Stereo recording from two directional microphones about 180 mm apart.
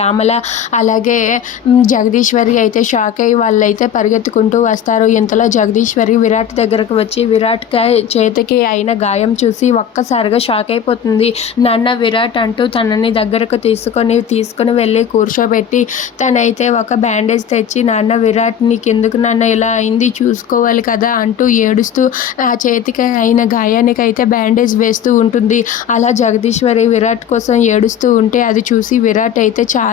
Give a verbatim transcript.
అమల అలాగే జగదీశ్వరి అయితే షాక్ అయ్యి వాళ్ళైతే పరిగెత్తుకుంటూ వస్తారు. ఇంతలో జగదీశ్వరి విరాట్ దగ్గరకు వచ్చి విరాట్ చేతికి అయిన గాయం చూసి ఒక్కసారిగా షాక్ అయిపోతుంది. నాన్న విరాట్ అంటూ తనని దగ్గరకు తీసుకొని తీసుకొని వెళ్ళి కూర్చోబెట్టి తనైతే ఒక బ్యాండేజ్ తెచ్చి నాన్న విరాట్ నీకెందుకు నాన్న ఇలా అయింది చూసుకోవాలి కదా అంటూ ఏడుస్తూ ఆ చేతికి అయిన గాయానికి అయితే బ్యాండేజ్ వేస్తూ ఉంటుంది. అలా జగదీశ్వరి విరాట్ కోసం ఏడుస్తూ ఉంటే అది చూసి విరాట్ అయితే చాలా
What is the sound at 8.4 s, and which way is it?
Speech, 55° left (ahead or behind).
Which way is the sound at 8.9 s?
35° left (ahead or behind).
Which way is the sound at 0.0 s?
35° left (ahead or behind).